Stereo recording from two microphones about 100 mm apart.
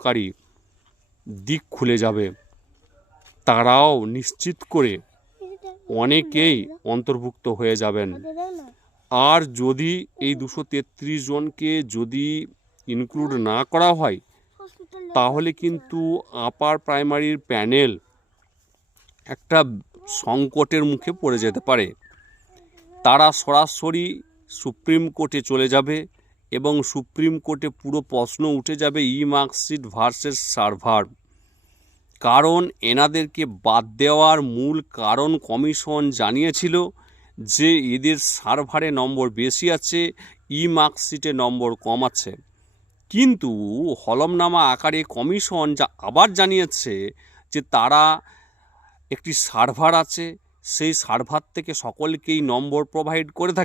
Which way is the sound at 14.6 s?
80° left.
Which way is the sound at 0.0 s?
20° left (ahead or behind).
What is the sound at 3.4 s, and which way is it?
Speech, 20° left (ahead or behind).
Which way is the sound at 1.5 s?
20° left (ahead or behind).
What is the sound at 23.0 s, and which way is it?
Speech, 20° left (ahead or behind).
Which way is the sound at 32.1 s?
20° left (ahead or behind).